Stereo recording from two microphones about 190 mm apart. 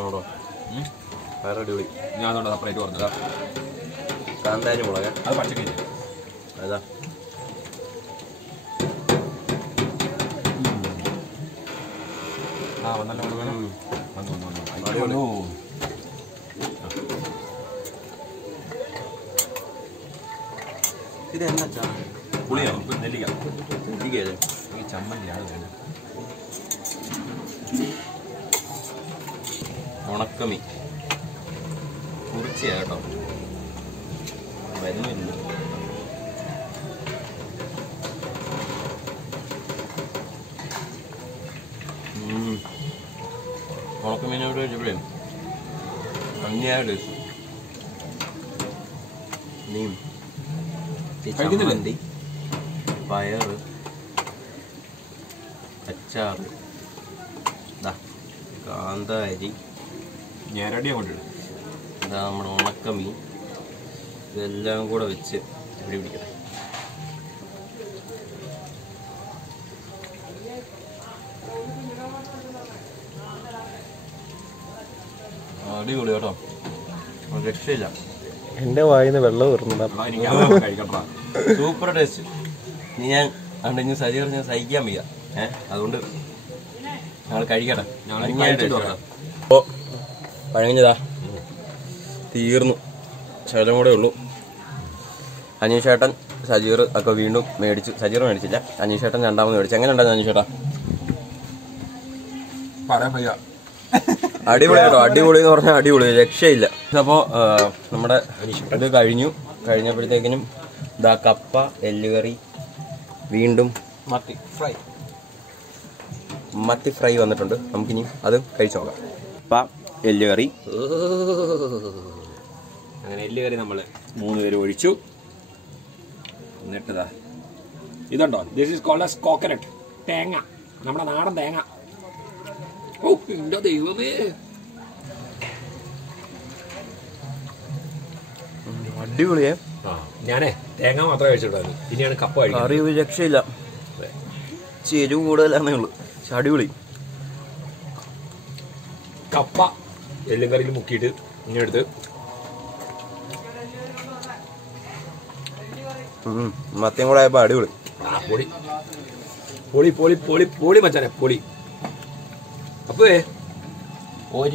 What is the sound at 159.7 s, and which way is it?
Speech, 55° left (ahead or behind).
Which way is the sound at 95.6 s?
10° right (ahead or behind).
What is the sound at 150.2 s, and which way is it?
Speech, 60° left (ahead or behind).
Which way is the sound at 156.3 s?
10° right (ahead or behind).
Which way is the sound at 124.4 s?
45° right (ahead or behind).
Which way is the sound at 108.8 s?
25° right (ahead or behind).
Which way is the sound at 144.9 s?
5° right (ahead or behind).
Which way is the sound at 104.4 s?
15° right (ahead or behind).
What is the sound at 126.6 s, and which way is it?
Speech, 50° right (ahead or behind).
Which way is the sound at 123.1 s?
35° right (ahead or behind).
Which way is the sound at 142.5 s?
10° right (ahead or behind).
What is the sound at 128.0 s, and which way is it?
A man's voice, 40° right (ahead or behind).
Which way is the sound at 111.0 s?
45° right (ahead or behind).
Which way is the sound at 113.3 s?
50° right (ahead or behind).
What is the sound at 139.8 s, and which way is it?
Speech, 60° left (ahead or behind).